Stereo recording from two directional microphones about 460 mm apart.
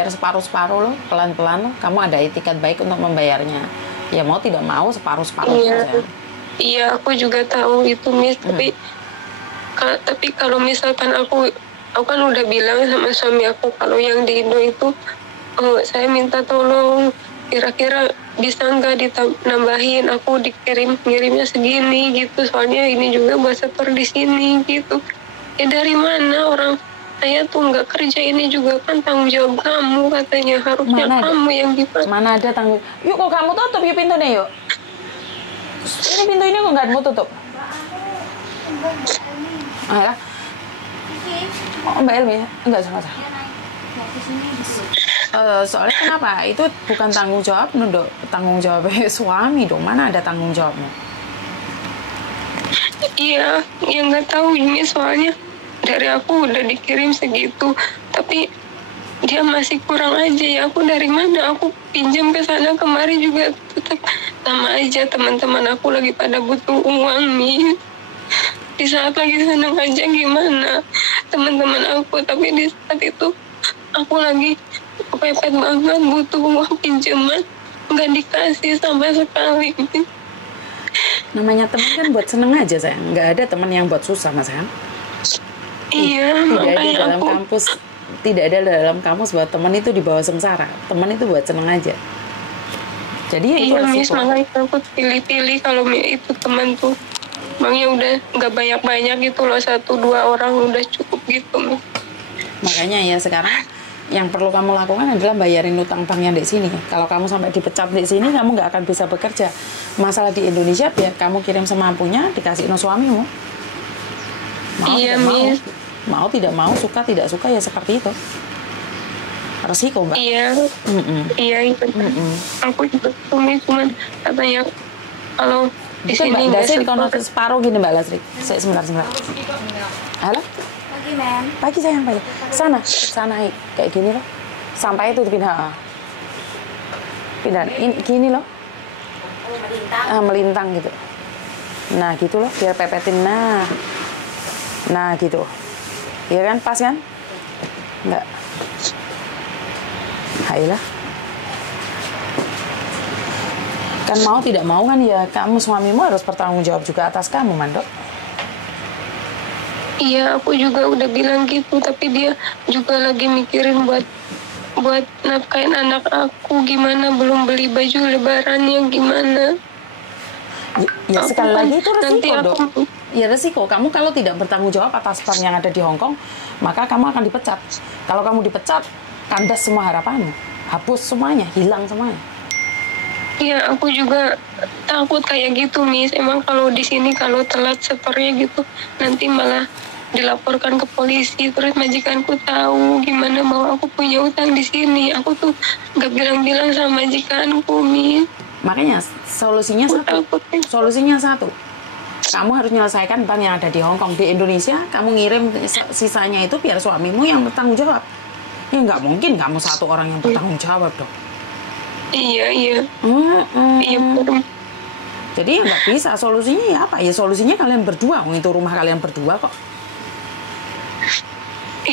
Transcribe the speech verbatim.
Separuh-separuh loh, pelan-pelan loh. Kamu ada etikat baik untuk membayarnya. Ya mau tidak mau separuh-separuh iya. saja. Iya, aku juga tahu itu, Miss. Hmm. Tapi, ka, tapi kalau misalkan aku, aku kan udah bilang sama suami aku kalau yang di Indo itu, oh, saya minta tolong, kira-kira bisa nggak ditambahin? Aku dikirim ngirimnya segini gitu. Soalnya ini juga buat setor di sini gitu. Ya dari mana orang? Saya tuh nggak kerja, ini juga kan tanggung jawab kamu katanya, harusnya mana kamu ada, yang dipakai. Mana ada tanggung. Yuk kok kamu tutup yuk pintunya yuk. Ini pintu ini kok nggak mau tutup. Ah ya. Oh Mbak Elmi ya? Enggak usah, usah. Uh, soalnya kenapa? Itu bukan tanggung jawab, Nudo. Tanggung jawabnya suami dong. Mana ada tanggung jawabnya? Iya, yang nggak tahu ini soalnya. Dari aku udah dikirim segitu, tapi dia masih kurang aja ya. Aku dari mana? Aku pinjam ke sana kemari juga tetap sama aja. Teman-teman aku lagi pada butuh uang nih. Di saat lagi senang aja gimana teman-teman aku, tapi di saat itu aku lagi kepepet banget butuh uang pinjaman, nggak dikasih sama sekali. Namanya teman kan buat seneng aja sayang, nggak ada teman yang buat susah mas sayang. Iya, tidak ada dalam aku... kampus, tidak ada dalam kampus buat teman itu dibawa sengsara. Teman itu buat seneng aja. Jadi ya iya, itu resiko. Makanya aku pilih-pilih kalau itu teman tuh, bangnya udah nggak banyak-banyak gitu loh, satu dua orang udah cukup gitu. Makanya ya sekarang yang perlu kamu lakukan adalah bayarin utang banknya di sini. Kalau kamu sampai dipecat di sini, kamu nggak akan bisa bekerja. Masalah di Indonesia biar kamu kirim semampunya, dikasih no suamimu. Mau iya, tidak mau. Mau tidak mau, suka tidak suka ya seperti itu. Resiko mbak. Iya, mm-mm. iya itu. Mm-mm. Aku juga cumi cuman katanya kalau di sini mbak Lasri dikonversi separuh gini mbak Lasri. Saya sebentar sebentar. Halo. Pagi mem. Pagi sayang pagi. Sana, sana kayak gini loh. Sampai itu pindah. Pindah. Ini gini loh. Melintang. Ah, melintang gitu. Nah gitu loh, biar pepetin. Nah, nah gitu. Iya kan, pas kan? Enggak. Hailah. Kan mau tidak mau kan ya, kamu suamimu harus bertanggung jawab juga atas kamu, Mandok. Iya, aku juga udah bilang gitu, tapi dia juga lagi mikirin buat buat nafkain anak aku gimana, belum beli baju lebarannya gimana. Ya, ya sekali kan, lagi itu resiko, Dok. Aku... Ya resiko, kamu kalau tidak bertanggung jawab atas bank yang ada di Hong Kong, maka kamu akan dipecat. Kalau kamu dipecat, kandas semua harapanmu, hapus semuanya, hilang semuanya. Iya, aku juga takut kayak gitu, Miss. Emang kalau di sini kalau telat setornya gitu, nanti malah dilaporkan ke polisi. Terus majikanku tahu gimana bahwa aku punya utang di sini. Aku tuh nggak bilang-bilang sama majikanku, Miss. Makanya solusinya aku satu. Takut, solusinya satu. Kamu harus menyelesaikan bank yang ada di Hong Kong. Di Indonesia, kamu ngirim sisanya itu biar suamimu yang bertanggung jawab. Ya nggak mungkin kamu satu orang yang bertanggung jawab dong. Iya, iya. Hmm, hmm. Iya, betul. Jadi ya nggak bisa. Solusinya ya apa? Ya solusinya kalian berdua. Itu rumah kalian berdua kok.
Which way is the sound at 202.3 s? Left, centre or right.
Left.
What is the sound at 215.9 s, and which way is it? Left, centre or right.
A woman's voice, left.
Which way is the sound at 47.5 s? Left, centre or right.
Left.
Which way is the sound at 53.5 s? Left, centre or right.
Right.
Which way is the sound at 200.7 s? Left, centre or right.
Left.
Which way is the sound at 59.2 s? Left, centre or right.
Right.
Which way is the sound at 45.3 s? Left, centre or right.
Left.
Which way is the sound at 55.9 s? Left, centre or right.
Right.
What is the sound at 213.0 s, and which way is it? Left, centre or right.
Speech, left.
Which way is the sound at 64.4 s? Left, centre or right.
Right.